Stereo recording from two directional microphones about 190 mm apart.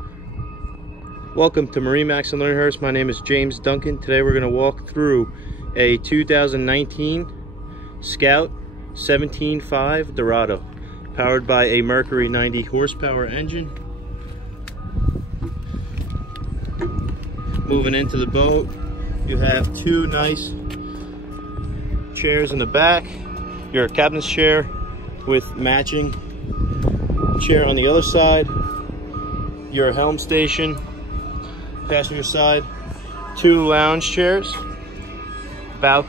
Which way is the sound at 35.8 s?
10° right (ahead or behind).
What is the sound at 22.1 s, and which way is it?
Speech, 15° right (ahead or behind).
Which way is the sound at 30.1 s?
5° right (ahead or behind).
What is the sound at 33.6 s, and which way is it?
Speech, 5° right (ahead or behind).